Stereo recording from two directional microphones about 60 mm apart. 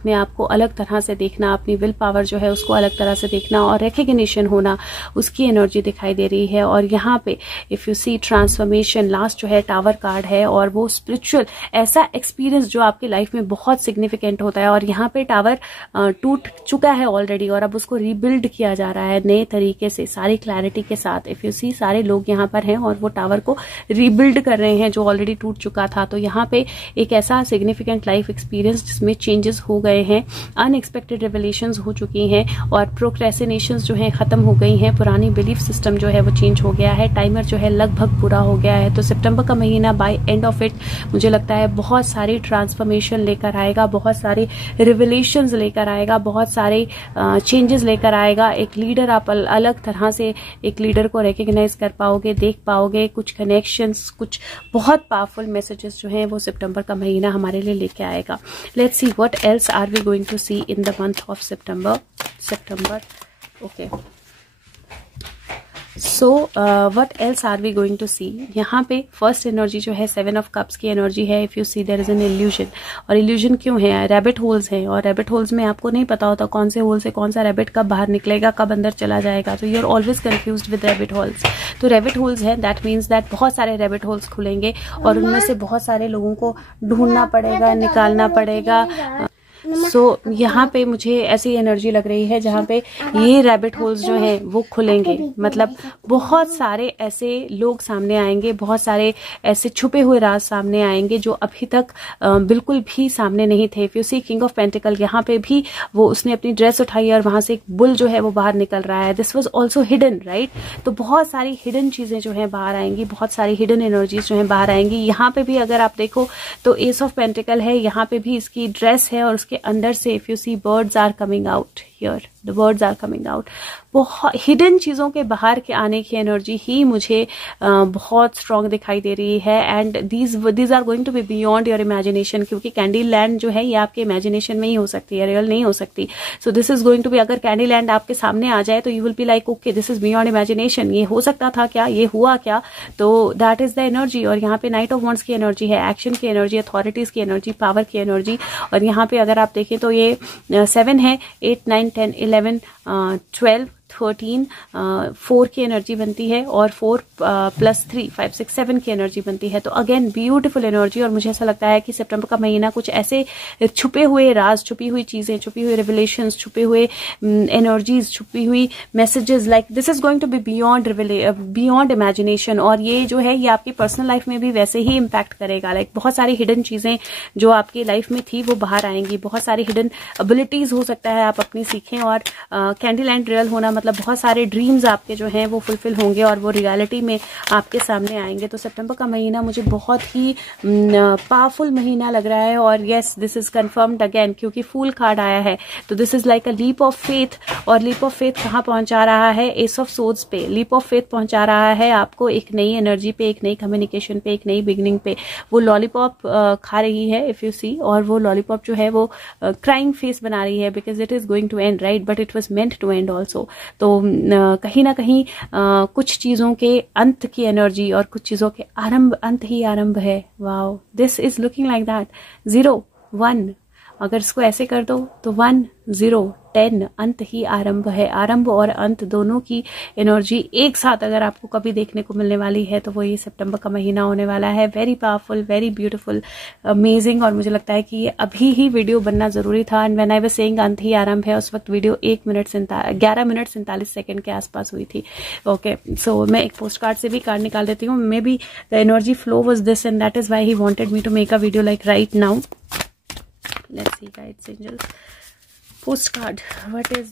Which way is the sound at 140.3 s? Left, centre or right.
Right.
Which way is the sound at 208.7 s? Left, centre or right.
Right.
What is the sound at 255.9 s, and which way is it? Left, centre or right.
Speech, right.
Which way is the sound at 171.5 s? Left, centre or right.
Centre.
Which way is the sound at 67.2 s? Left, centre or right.
Right.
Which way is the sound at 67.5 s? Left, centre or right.
Right.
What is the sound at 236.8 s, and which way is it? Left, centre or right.
Speech, right.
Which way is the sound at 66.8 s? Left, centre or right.
Right.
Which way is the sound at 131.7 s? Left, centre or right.
Right.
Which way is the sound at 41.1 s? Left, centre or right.
Centre.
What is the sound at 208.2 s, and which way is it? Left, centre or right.
A woman's voice, right.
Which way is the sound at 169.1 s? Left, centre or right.
Left.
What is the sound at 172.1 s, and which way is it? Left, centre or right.
Speech, right.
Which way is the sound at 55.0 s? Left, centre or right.
Right.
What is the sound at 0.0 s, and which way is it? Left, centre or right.
Speech, right.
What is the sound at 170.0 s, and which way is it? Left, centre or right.
Speech, right.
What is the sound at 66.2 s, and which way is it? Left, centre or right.
Speech, right.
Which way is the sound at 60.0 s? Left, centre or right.
Right.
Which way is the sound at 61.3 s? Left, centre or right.
Right.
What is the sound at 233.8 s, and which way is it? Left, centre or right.
Speech, right.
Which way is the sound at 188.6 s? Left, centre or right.
Right.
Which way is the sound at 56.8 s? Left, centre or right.
Right.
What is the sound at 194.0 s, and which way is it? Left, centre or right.
Speech, centre.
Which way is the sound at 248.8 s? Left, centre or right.
Left.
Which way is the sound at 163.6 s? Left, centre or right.
Right.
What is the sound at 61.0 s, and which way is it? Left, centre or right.
Speech, right.